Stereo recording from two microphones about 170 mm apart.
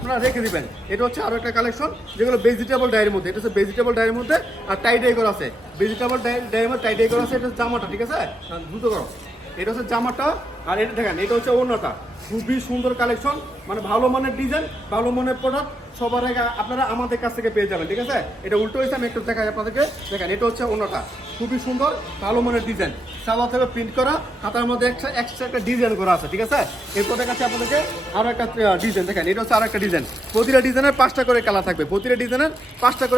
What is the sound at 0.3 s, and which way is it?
A man's voice, 90° right.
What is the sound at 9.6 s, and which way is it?
A man's voice, centre (ahead or behind).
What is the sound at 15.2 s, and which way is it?
A man's voice, 20° left (ahead or behind).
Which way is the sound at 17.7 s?
Centre (ahead or behind).